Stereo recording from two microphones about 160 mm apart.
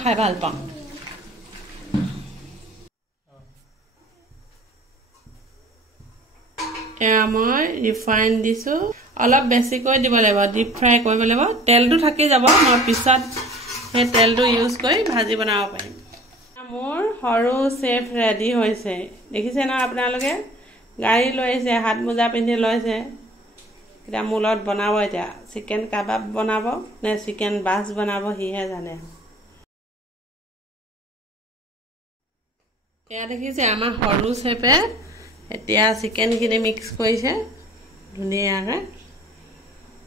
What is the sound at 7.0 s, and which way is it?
A woman's voice, 55° right (ahead or behind).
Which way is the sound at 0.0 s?
40° right (ahead or behind).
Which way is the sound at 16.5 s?
10° left (ahead or behind).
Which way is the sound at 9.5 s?
45° right (ahead or behind).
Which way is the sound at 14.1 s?
30° right (ahead or behind).